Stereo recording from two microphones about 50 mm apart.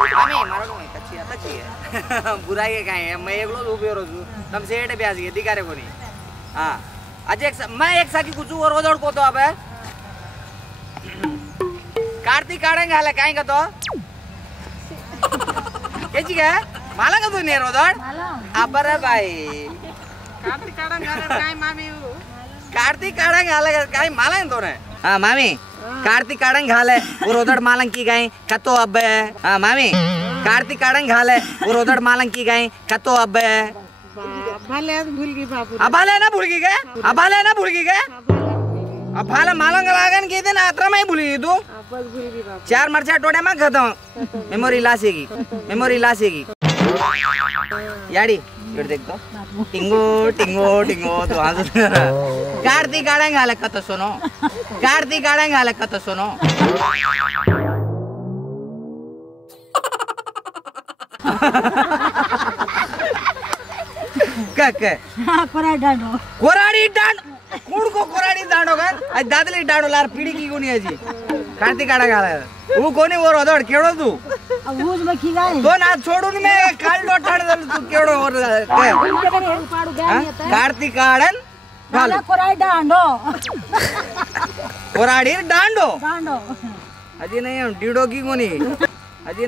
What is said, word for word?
અમે મારો કોણ કચ્છી હતા છીએ बुराई के काहे मैं एकलो उभे रहू तम सेठ ब्याज के अधिकारी कोनी हां आज एक मैं एक साकी कुछ और ओदड़ को तो अब कार्तिक काढेंगे हाले काहे का तो केची के माला का तो ने रोदड़ अबर भाई कार्तिक काढेंगे हाले काहे मामी कार्तिक काढेंगे हाले काहे माला तो ने हां मामी कार्तिक काढेंगे हाले और ओदड़ मालंग की गई कतो अब हां मामी कार्तिक काढेंगे हाले और ओदड़ मालंग की गई कतो अब भले भूल गई बाबू अब भले ना भूल गई के अब भले ना भूल गई के अब भाला मालंग लागन के दिन आत्रा में भूल गई तू बस भूल गई बाबू चार मरचा टोड़े में खत्म मेमोरी लासेगी मेमोरी लासेगी याड़ी इधर देख तो टिंगो टिंगो टिंगो तो हां कार्तिक काढेंगे हाले कतो सुनो कार्तिक काढेंगे हाले कतो सुनो काके हां कोराडी डांडो कोराडी डांड कौन को कोराडी डांडो का आज दादली डांडो लार पीड़ी की कोनी अजी कार्तिक काढा गाला वो कोनी वो रोदड़ केड़ो तू अब वो में खिलाए तो ना छोडून में काल डोटाड तू केड़ो और कार्तिक काढन गाल कोराडी डांडो कोराडी डांडो डांडो अजी नहीं डीडो की कोनी अजी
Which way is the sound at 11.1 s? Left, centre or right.
Centre.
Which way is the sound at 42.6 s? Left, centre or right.
Centre.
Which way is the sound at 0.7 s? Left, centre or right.
Centre.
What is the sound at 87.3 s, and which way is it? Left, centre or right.
Speech, centre.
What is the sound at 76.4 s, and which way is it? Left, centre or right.
A man's voice, centre.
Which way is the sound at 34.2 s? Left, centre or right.
Right.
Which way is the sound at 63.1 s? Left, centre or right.
Right.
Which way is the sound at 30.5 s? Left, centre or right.
Centre.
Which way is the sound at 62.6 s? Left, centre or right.
Centre.